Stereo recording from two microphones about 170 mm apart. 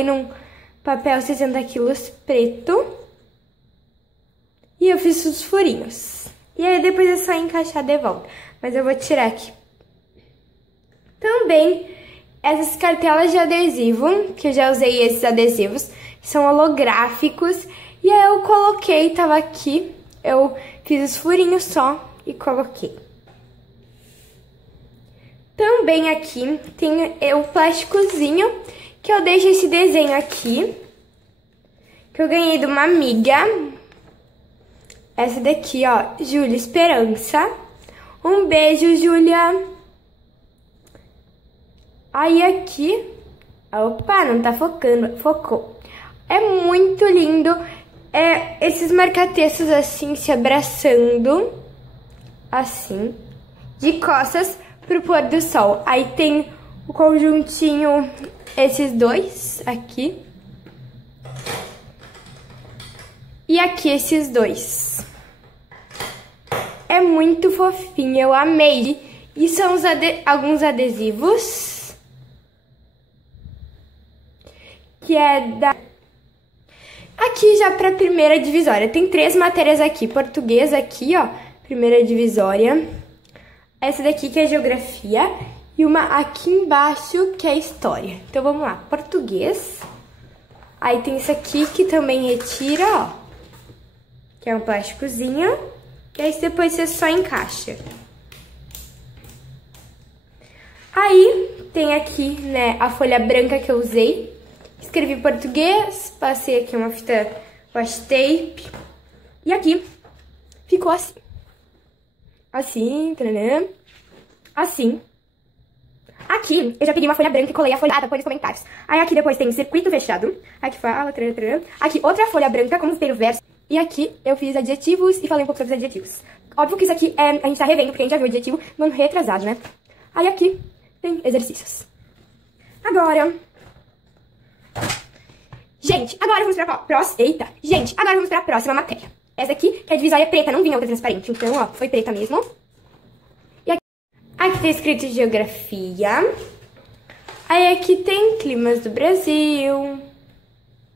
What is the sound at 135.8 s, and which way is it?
Speech, 5° right (ahead or behind).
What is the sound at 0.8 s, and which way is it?
A woman's voice, 5° right (ahead or behind).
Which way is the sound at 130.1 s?
10° right (ahead or behind).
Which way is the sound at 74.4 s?
10° right (ahead or behind).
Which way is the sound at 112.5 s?
10° right (ahead or behind).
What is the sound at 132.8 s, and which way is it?
A woman's voice, 10° right (ahead or behind).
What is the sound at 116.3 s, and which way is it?
A woman's voice, 10° right (ahead or behind).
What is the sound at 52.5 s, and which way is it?
A woman's voice, 5° right (ahead or behind).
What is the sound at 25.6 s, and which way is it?
A woman's voice, centre (ahead or behind).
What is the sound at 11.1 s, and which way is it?
A woman's voice, centre (ahead or behind).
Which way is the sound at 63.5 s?
Centre (ahead or behind).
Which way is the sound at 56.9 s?
20° right (ahead or behind).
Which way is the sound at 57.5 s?
10° right (ahead or behind).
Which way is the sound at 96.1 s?
Centre (ahead or behind).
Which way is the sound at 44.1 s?
10° right (ahead or behind).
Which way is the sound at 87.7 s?
Centre (ahead or behind).